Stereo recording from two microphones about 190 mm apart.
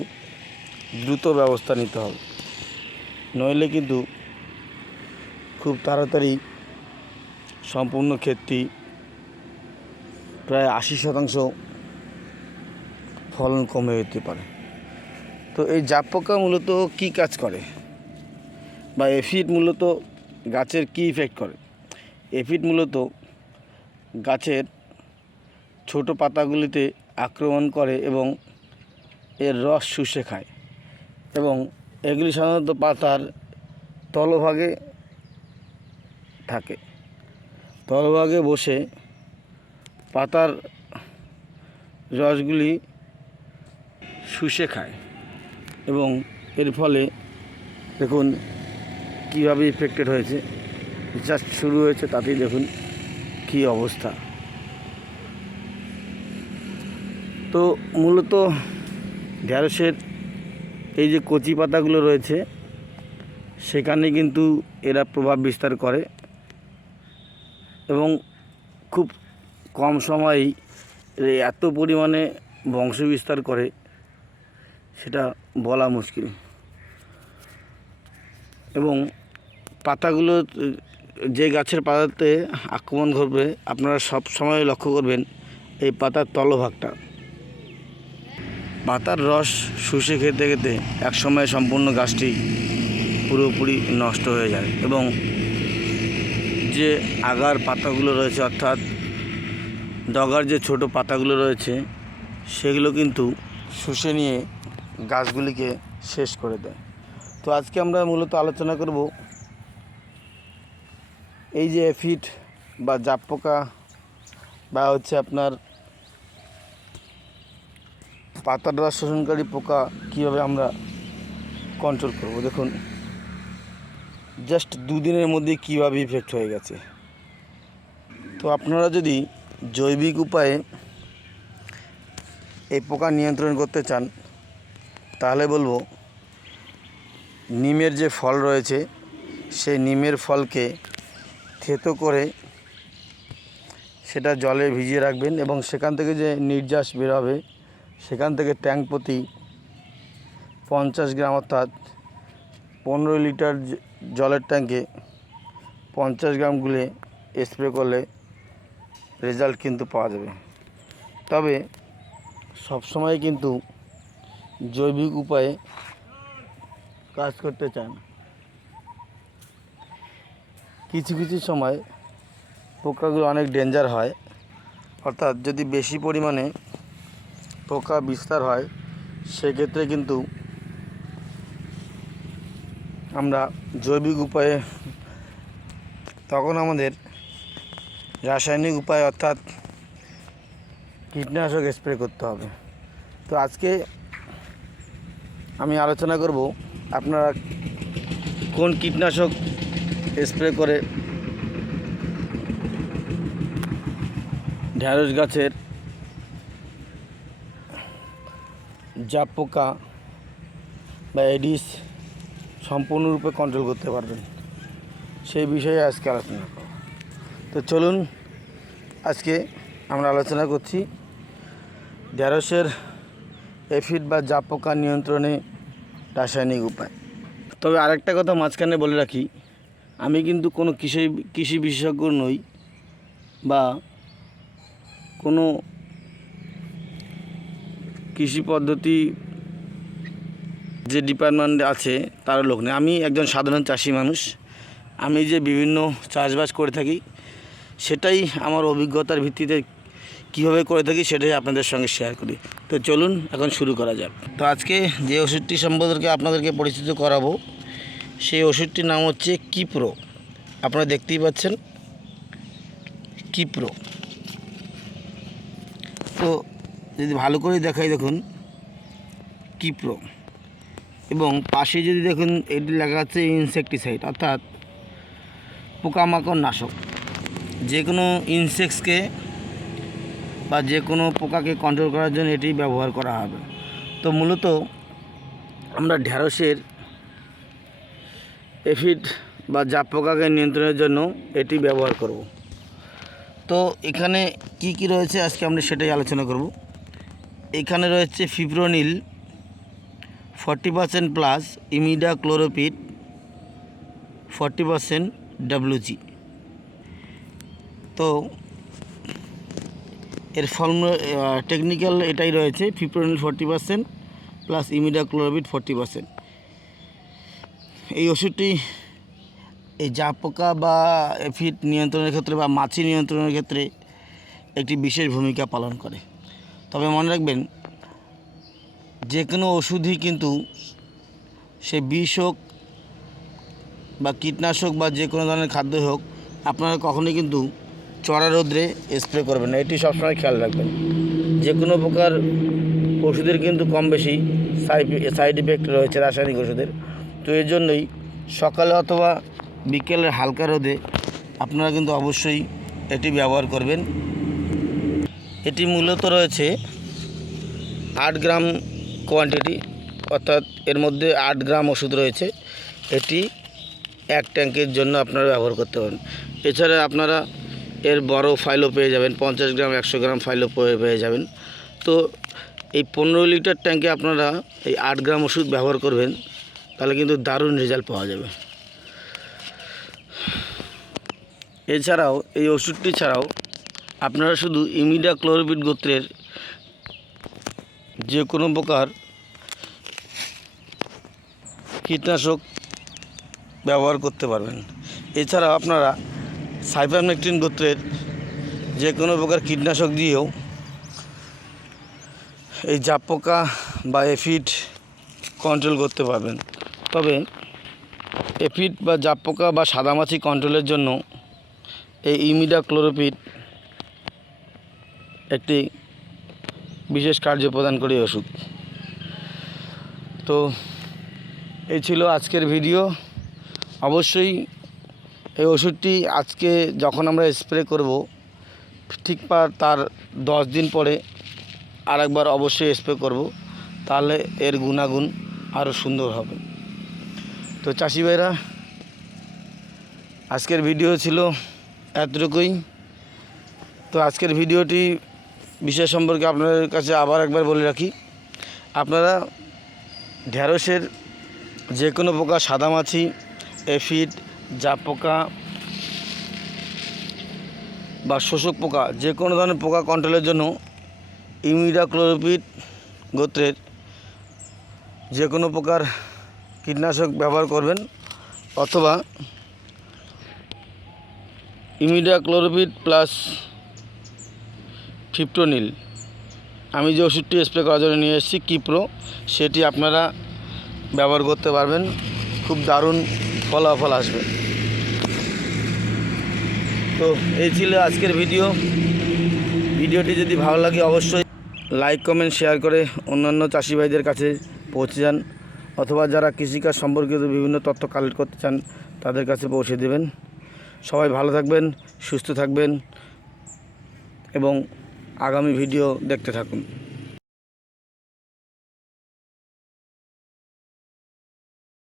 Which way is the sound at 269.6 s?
5° right (ahead or behind).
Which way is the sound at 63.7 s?
10° right (ahead or behind).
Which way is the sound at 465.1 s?
15° right (ahead or behind).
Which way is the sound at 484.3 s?
45° right (ahead or behind).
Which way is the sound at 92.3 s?
50° right (ahead or behind).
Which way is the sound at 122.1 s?
55° left (ahead or behind).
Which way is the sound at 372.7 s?
5° right (ahead or behind).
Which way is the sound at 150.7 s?
Centre (ahead or behind).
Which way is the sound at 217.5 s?
5° left (ahead or behind).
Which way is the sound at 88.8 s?
5° left (ahead or behind).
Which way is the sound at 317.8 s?
10° right (ahead or behind).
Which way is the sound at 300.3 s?
5° right (ahead or behind).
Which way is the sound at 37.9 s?
25° right (ahead or behind).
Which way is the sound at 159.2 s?
15° right (ahead or behind).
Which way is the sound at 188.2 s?
Centre (ahead or behind).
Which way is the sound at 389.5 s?
20° right (ahead or behind).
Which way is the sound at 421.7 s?
30° right (ahead or behind).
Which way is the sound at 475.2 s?
5° right (ahead or behind).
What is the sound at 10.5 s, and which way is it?
Speech, 10° left (ahead or behind).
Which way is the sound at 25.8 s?
Centre (ahead or behind).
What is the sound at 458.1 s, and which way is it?
Speech, 10° right (ahead or behind).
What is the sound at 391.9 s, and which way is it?
Speech, centre (ahead or behind).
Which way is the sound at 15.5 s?
5° right (ahead or behind).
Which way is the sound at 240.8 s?
Centre (ahead or behind).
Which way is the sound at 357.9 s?
5° right (ahead or behind).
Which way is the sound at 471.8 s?
5° right (ahead or behind).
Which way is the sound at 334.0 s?
10° right (ahead or behind).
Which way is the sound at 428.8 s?
25° right (ahead or behind).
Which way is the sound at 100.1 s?
5° left (ahead or behind).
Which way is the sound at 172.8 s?
10° right (ahead or behind).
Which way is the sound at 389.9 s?
40° right (ahead or behind).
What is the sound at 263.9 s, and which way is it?
Horse, 30° right (ahead or behind).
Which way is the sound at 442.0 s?
10° right (ahead or behind).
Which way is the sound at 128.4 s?
5° left (ahead or behind).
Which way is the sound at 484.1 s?
60° right (ahead or behind).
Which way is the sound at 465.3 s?
15° right (ahead or behind).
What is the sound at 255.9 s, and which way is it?
Speech, 5° right (ahead or behind).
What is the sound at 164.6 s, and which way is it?
Speech, 30° right (ahead or behind).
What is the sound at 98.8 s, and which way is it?
Vehicle, 65° right (ahead or behind).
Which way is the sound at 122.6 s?
60° left (ahead or behind).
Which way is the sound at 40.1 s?
5° right (ahead or behind).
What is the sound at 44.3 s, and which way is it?
Speech, centre (ahead or behind).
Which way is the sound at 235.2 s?
15° left (ahead or behind).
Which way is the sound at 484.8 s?
55° right (ahead or behind).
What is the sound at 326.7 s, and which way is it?
Speech, 10° right (ahead or behind).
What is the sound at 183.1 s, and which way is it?
Speech, 10° left (ahead or behind).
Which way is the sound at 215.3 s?
30° right (ahead or behind).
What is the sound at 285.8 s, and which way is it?
Speech, 20° right (ahead or behind).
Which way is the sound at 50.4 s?
70° right (ahead or behind).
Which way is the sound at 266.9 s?
5° right (ahead or behind).